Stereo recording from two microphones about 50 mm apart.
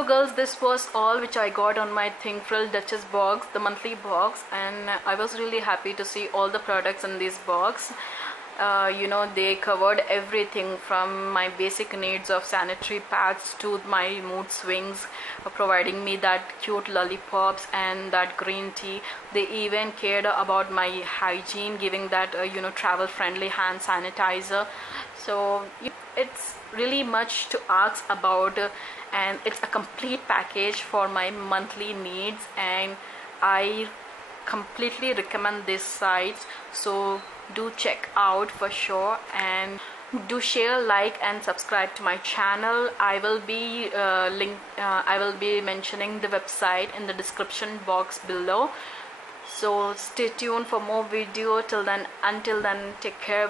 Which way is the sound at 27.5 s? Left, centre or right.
Left.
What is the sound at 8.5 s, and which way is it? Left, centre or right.
A woman's voice, left.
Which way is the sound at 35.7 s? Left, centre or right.
Left.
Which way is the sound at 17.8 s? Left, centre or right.
Left.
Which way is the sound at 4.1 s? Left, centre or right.
Left.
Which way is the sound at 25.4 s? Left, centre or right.
Left.